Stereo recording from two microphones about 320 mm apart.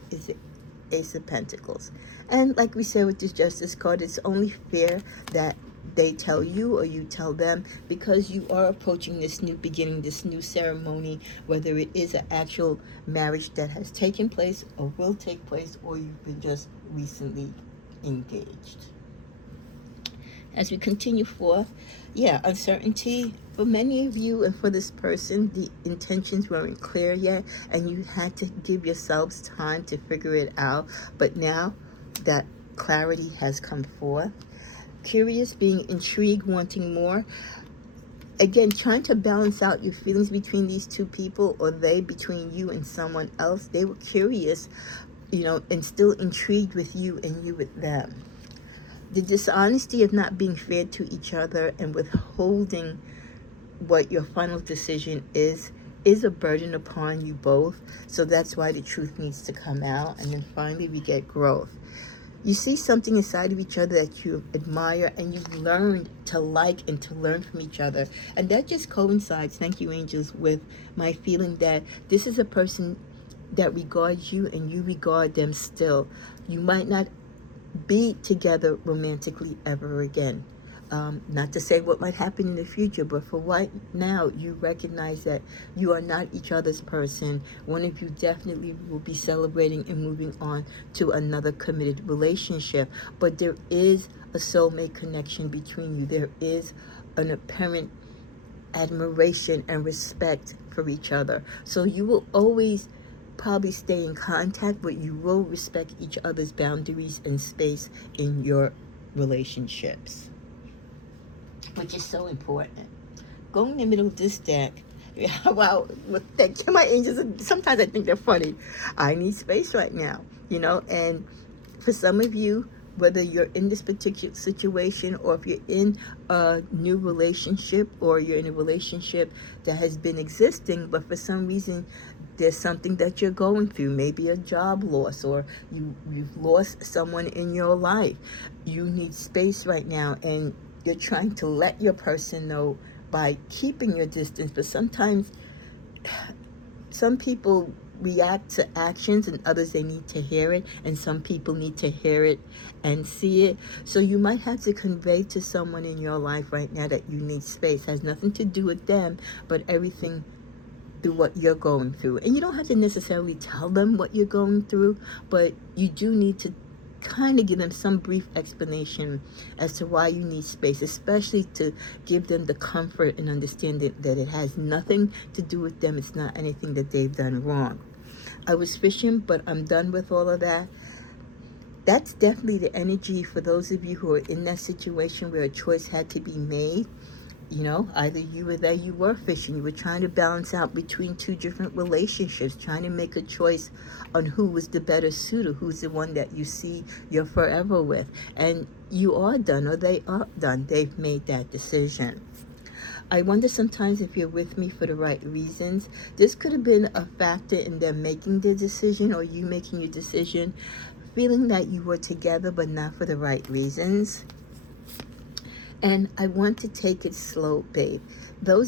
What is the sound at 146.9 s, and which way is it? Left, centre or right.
Speech, centre.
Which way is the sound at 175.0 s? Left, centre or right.
Centre.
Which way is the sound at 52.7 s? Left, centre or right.
Centre.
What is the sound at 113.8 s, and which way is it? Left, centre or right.
Speech, centre.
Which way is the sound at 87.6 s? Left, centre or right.
Centre.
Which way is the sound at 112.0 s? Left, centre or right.
Left.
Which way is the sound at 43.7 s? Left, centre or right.
Centre.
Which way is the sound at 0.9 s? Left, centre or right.
Centre.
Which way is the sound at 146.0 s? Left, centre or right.
Centre.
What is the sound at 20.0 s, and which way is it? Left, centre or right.
Speech, centre.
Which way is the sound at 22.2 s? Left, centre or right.
Centre.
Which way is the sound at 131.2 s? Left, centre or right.
Centre.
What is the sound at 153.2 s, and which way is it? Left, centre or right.
Speech, centre.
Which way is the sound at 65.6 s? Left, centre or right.
Centre.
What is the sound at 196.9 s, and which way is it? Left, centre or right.
A woman's voice, centre.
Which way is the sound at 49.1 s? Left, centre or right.
Centre.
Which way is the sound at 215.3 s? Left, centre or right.
Centre.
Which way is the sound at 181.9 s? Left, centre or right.
Centre.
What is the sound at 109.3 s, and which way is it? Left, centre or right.
Speech, centre.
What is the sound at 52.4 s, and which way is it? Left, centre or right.
Speech, centre.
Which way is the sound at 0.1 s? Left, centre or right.
Centre.